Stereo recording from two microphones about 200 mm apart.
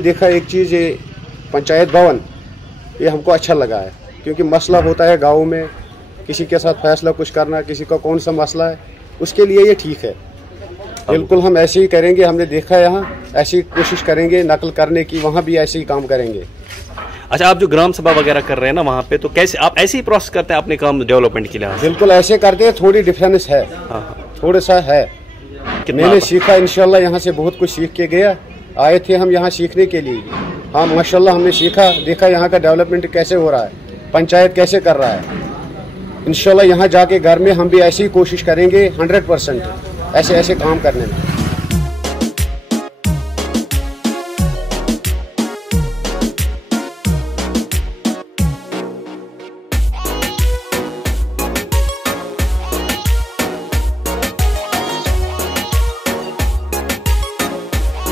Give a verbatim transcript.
देखा एक चीज़, ये पंचायत भवन ये हमको अच्छा लगा है, क्योंकि मसला होता है गाँव में, किसी के साथ फैसला कुछ करना, किसी का कौन सा मसला है, उसके लिए ये ठीक है। बिल्कुल हम ऐसे ही करेंगे, हमने देखा है यहाँ ऐसी कोशिश करेंगे नकल करने की, वहाँ भी ऐसे ही काम करेंगे। अच्छा, आप जो ग्राम सभा वगैरह कर रहे हैं ना वहाँ पे, तो कैसे आप ऐसे ही प्रोसेस करते हैं अपने काम डेवलपमेंट के लिए? बिल्कुल ऐसे करते हैं, थोड़ी डिफरेंस है, थोड़ा सा है। मैंने सीखा इंशाल्लाह, यहाँ से बहुत कुछ सीख के गया। आए थे हम यहाँ सीखने के लिए, हाँ माशाल्लाह हमने सीखा, देखा यहाँ का डेवलपमेंट कैसे हो रहा है, पंचायत कैसे कर रहा है। इंशाल्लाह यहाँ जाके घर में हम भी ऐसी ही कोशिश करेंगे हंड्रेड परसेंट ऐसे ऐसे काम करने में।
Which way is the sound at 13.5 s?
30° left (ahead or behind).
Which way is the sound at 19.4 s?
Centre (ahead or behind).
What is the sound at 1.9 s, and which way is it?
A man's voice, 5° left (ahead or behind).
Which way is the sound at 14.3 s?
5° left (ahead or behind).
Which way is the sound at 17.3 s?
Centre (ahead or behind).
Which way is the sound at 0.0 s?
10° left (ahead or behind).